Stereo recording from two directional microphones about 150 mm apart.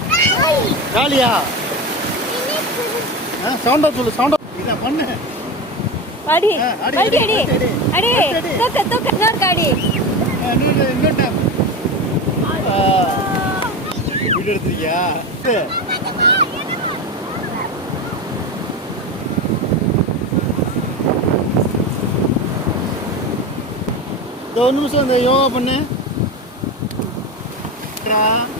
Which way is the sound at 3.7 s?
10° left (ahead or behind).